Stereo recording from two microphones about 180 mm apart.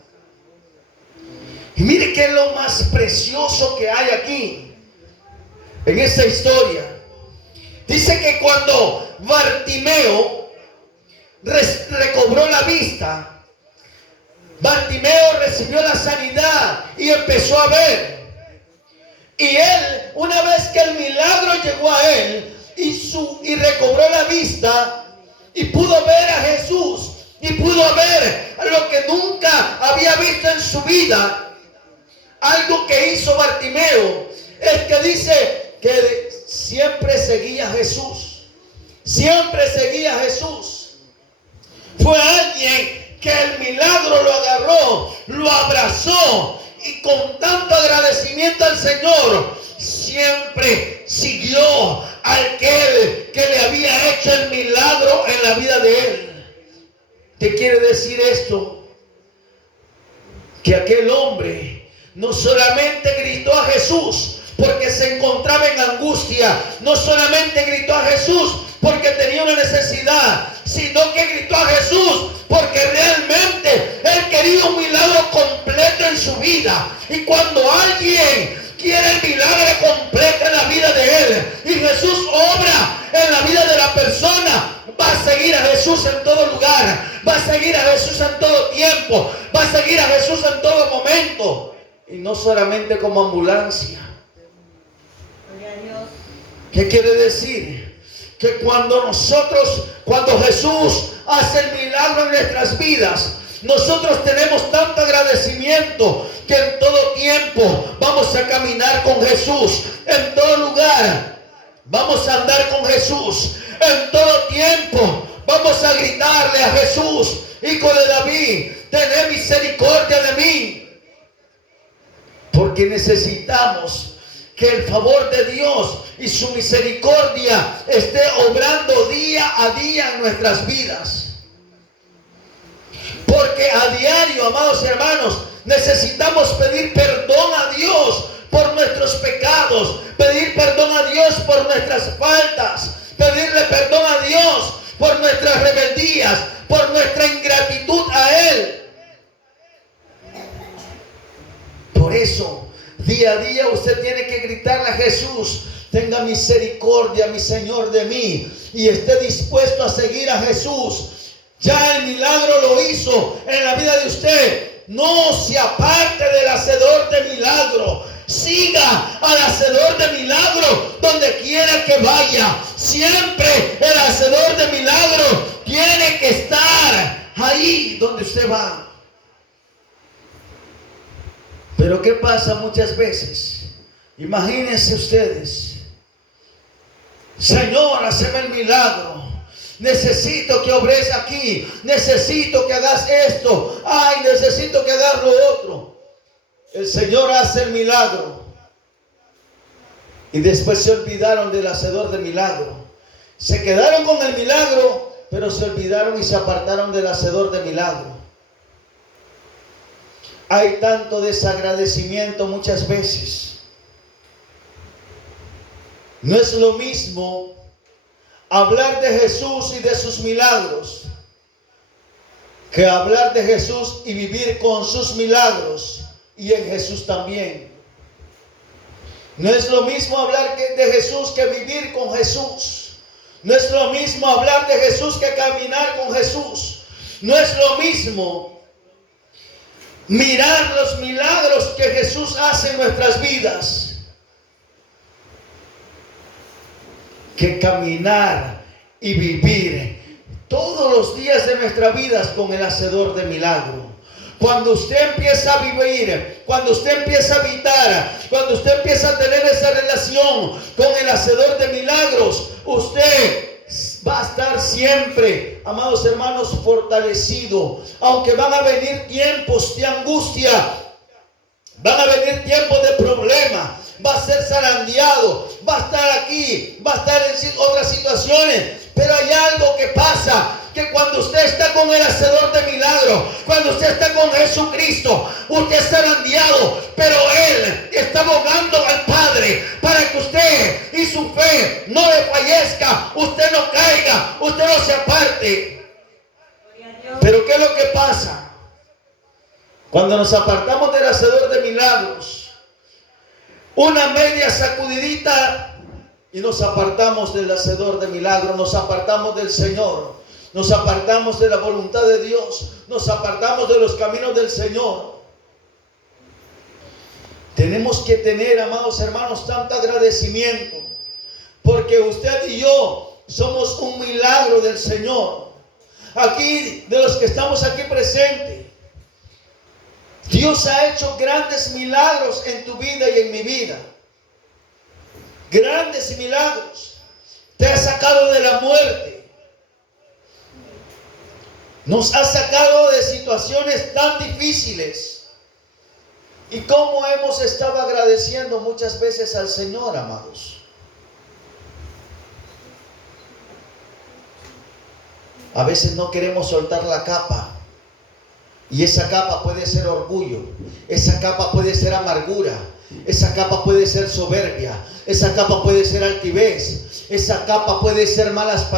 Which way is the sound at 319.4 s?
45° right (ahead or behind).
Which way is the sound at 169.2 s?
45° right (ahead or behind).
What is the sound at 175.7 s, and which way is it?
Speech, 45° right (ahead or behind).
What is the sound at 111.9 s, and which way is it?
Speech, 45° right (ahead or behind).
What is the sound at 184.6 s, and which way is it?
A man's voice, 45° right (ahead or behind).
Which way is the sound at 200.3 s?
45° right (ahead or behind).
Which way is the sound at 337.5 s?
45° right (ahead or behind).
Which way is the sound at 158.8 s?
45° right (ahead or behind).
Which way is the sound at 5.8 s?
45° right (ahead or behind).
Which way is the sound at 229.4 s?
45° right (ahead or behind).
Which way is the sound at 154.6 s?
45° right (ahead or behind).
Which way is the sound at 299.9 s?
45° right (ahead or behind).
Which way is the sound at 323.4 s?
45° right (ahead or behind).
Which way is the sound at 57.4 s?
45° right (ahead or behind).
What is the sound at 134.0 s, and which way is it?
A man's voice, 45° right (ahead or behind).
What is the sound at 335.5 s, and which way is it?
A man's voice, 45° right (ahead or behind).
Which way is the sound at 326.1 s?
45° right (ahead or behind).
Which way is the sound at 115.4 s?
45° right (ahead or behind).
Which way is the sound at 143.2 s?
45° right (ahead or behind).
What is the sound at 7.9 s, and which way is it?
Speech, 45° right (ahead or behind).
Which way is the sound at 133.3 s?
45° right (ahead or behind).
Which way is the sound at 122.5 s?
45° right (ahead or behind).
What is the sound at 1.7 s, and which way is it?
Speech, 45° right (ahead or behind).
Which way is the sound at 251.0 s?
45° right (ahead or behind).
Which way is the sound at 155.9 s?
45° right (ahead or behind).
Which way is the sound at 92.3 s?
45° right (ahead or behind).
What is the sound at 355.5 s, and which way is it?
A man's voice, 45° right (ahead or behind).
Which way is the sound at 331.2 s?
45° right (ahead or behind).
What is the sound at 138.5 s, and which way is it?
Music, 45° right (ahead or behind).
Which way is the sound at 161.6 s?
45° right (ahead or behind).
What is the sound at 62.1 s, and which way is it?
Speech, 45° right (ahead or behind).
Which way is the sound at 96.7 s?
45° right (ahead or behind).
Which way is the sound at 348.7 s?
45° right (ahead or behind).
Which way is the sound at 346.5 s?
45° right (ahead or behind).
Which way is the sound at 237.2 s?
45° right (ahead or behind).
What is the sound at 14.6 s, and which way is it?
Speech, 45° right (ahead or behind).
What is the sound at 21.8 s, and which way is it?
Speech, 45° right (ahead or behind).